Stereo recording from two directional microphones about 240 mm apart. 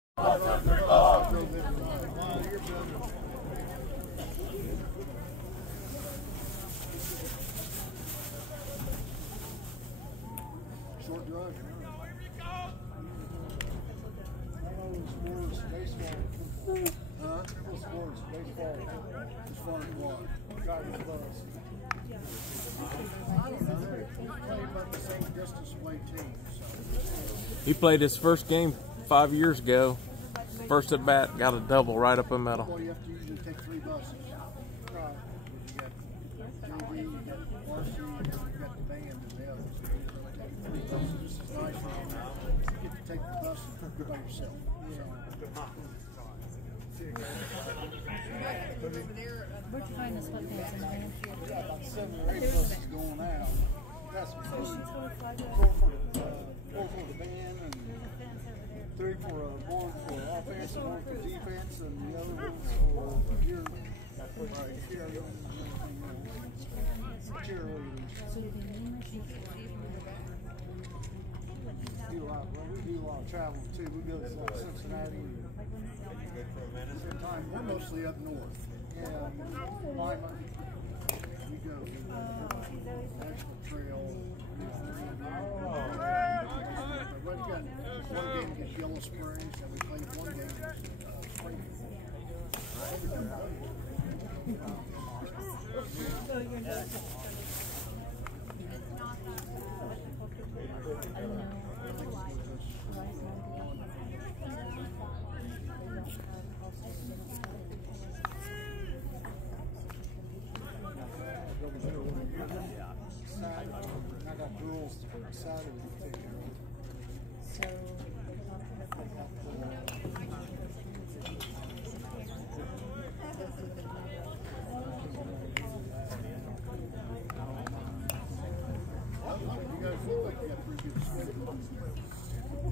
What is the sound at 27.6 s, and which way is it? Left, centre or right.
Speech, left.